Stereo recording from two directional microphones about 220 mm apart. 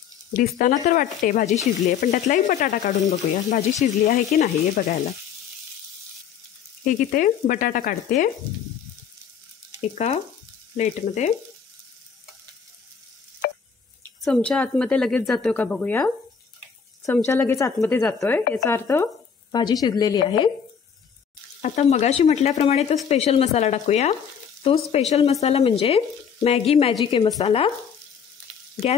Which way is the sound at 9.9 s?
30° left (ahead or behind).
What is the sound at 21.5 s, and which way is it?
Speech, 35° left (ahead or behind).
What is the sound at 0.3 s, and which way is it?
Speech, 40° left (ahead or behind).